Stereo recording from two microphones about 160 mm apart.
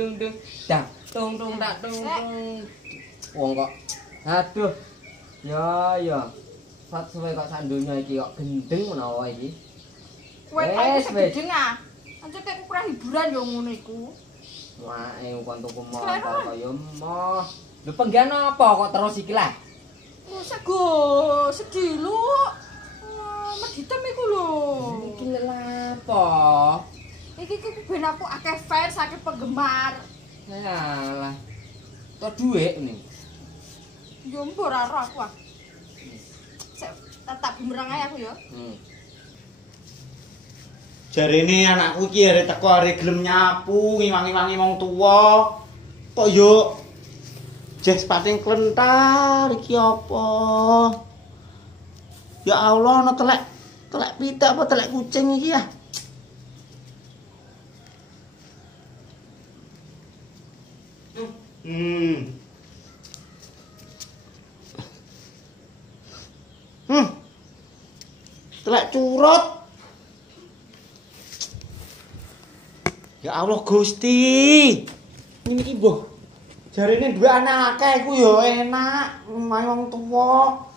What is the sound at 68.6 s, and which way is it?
A woman's voice, 25° left (ahead or behind).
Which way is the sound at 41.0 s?
45° left (ahead or behind).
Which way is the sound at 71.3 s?
60° left (ahead or behind).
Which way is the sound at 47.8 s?
20° left (ahead or behind).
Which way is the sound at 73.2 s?
5° right (ahead or behind).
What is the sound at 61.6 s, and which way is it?
Cattle, 65° left (ahead or behind).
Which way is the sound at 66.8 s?
15° left (ahead or behind).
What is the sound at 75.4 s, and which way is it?
Speech, 35° right (ahead or behind).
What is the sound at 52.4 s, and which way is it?
Speech, 30° left (ahead or behind).